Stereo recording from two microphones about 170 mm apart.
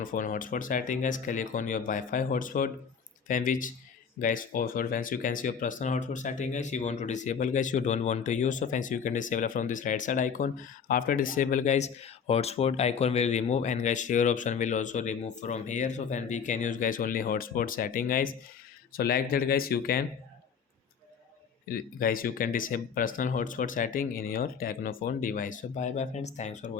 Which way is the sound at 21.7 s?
60° left (ahead or behind).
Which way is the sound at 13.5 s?
45° left (ahead or behind).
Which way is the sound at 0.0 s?
50° left (ahead or behind).